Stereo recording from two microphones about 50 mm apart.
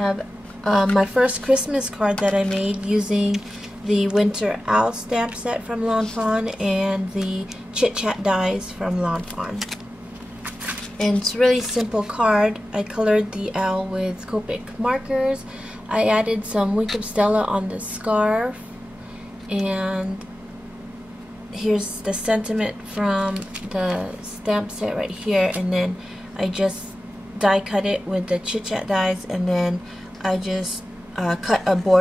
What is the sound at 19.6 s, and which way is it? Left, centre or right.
A woman's voice, centre.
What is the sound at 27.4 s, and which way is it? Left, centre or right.
A woman's voice, centre.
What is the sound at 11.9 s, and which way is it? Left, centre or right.
A woman's voice, centre.